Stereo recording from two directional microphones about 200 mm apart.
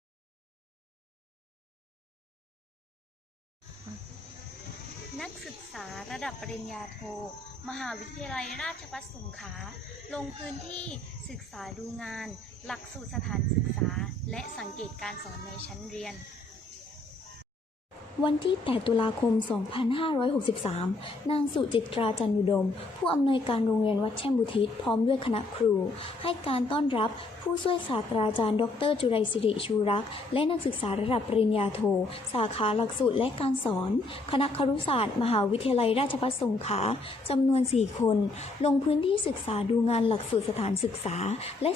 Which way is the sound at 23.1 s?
25° left (ahead or behind).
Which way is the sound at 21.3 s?
25° left (ahead or behind).